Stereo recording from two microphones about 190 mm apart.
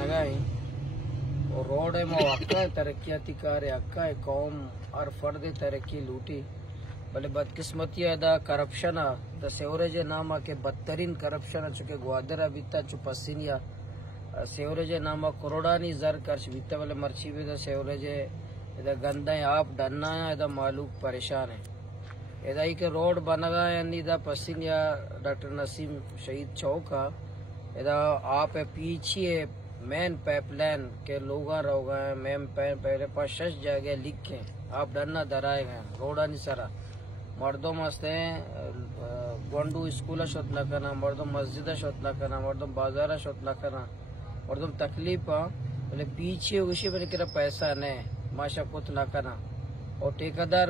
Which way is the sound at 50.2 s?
5° right (ahead or behind).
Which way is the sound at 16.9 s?
10° right (ahead or behind).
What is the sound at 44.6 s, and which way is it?
A man's voice, 10° right (ahead or behind).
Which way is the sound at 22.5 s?
10° right (ahead or behind).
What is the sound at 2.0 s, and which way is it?
Speech, centre (ahead or behind).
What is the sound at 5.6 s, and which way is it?
A man's voice, 10° left (ahead or behind).